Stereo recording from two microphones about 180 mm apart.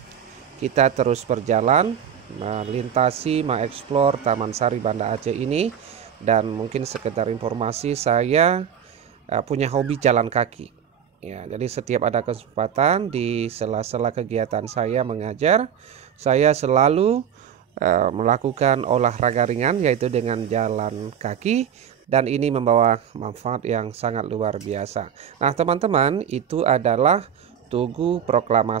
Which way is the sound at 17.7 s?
45° right (ahead or behind).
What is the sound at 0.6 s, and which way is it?
Speech, 40° right (ahead or behind).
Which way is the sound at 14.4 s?
35° right (ahead or behind).